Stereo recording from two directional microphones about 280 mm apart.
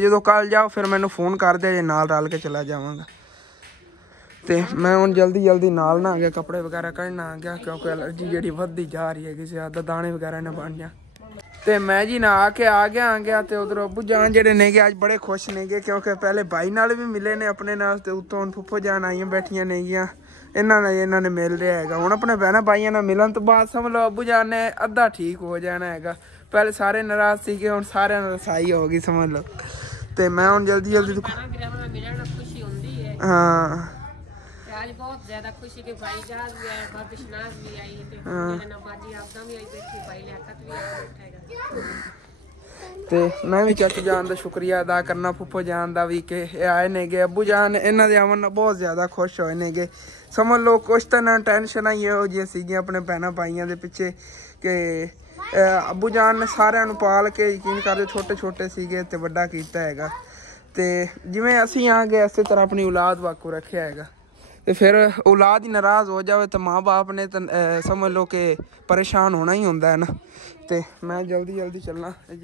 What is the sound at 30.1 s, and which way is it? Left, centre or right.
Speech, centre.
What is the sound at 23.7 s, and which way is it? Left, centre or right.
A man's voice, centre.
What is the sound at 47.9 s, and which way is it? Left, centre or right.
A man's voice, right.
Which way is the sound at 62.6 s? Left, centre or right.
Right.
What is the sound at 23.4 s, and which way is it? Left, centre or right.
Speech, right.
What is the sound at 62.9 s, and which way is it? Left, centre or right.
Speech, centre.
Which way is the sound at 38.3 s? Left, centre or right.
Centre.